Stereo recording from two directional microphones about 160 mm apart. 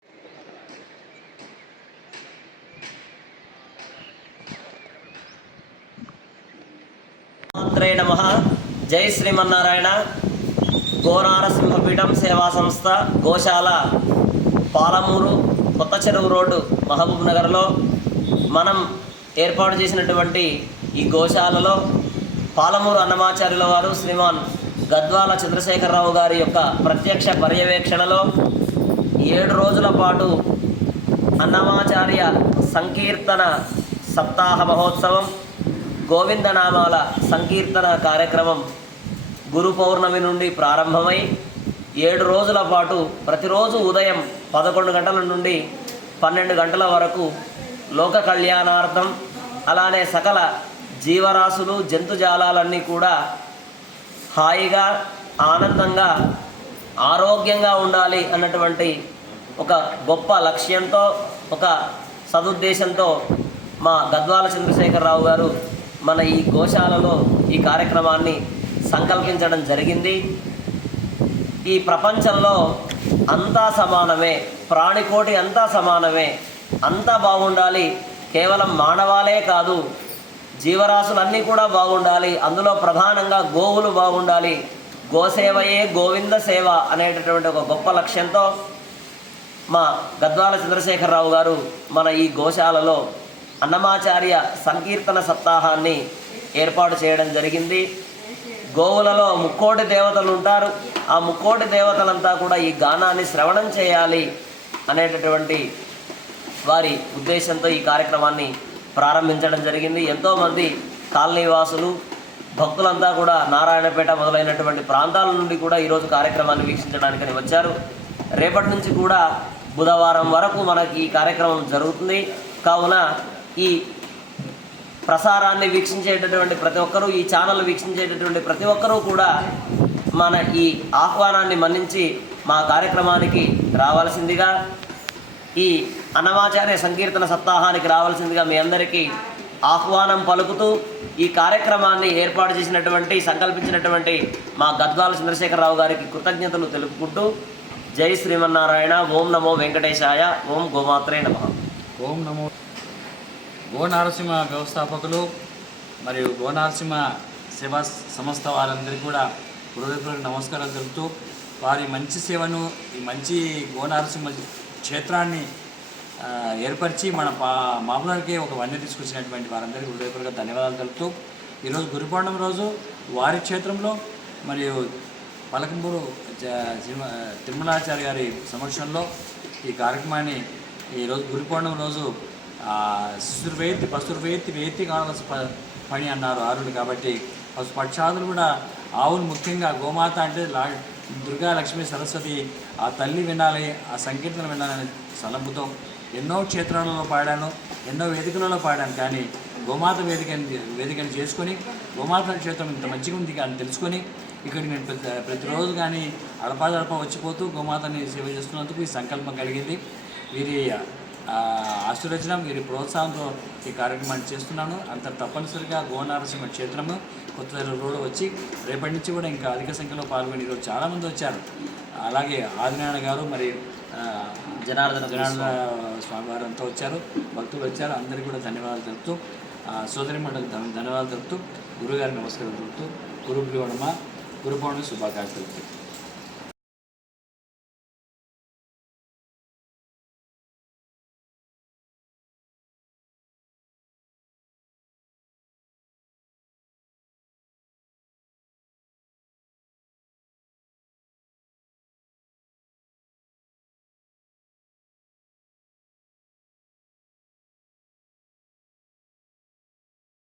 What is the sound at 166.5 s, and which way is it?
Speech, 5° right (ahead or behind).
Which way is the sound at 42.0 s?
25° left (ahead or behind).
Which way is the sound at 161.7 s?
5° right (ahead or behind).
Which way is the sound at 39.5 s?
20° left (ahead or behind).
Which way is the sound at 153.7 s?
Centre (ahead or behind).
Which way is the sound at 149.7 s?
40° left (ahead or behind).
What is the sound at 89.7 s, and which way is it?
A man's voice, 25° left (ahead or behind).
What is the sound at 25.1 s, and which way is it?
A man's voice, 50° left (ahead or behind).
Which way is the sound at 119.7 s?
25° left (ahead or behind).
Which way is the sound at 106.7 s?
20° left (ahead or behind).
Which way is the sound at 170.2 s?
5° right (ahead or behind).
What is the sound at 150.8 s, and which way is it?
Speech, 15° left (ahead or behind).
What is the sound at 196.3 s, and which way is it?
A man's voice, 5° right (ahead or behind).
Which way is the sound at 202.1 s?
10° right (ahead or behind).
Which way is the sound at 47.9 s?
20° left (ahead or behind).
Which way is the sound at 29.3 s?
20° left (ahead or behind).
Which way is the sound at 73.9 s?
25° left (ahead or behind).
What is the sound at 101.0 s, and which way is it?
A man's voice, 20° left (ahead or behind).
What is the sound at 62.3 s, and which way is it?
A man's voice, 25° left (ahead or behind).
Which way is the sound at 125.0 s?
20° left (ahead or behind).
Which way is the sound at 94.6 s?
25° left (ahead or behind).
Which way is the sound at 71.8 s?
20° left (ahead or behind).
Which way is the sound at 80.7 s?
25° left (ahead or behind).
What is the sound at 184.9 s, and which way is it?
A man's voice, 5° right (ahead or behind).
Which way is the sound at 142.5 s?
45° left (ahead or behind).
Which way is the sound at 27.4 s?
20° left (ahead or behind).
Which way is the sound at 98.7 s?
25° left (ahead or behind).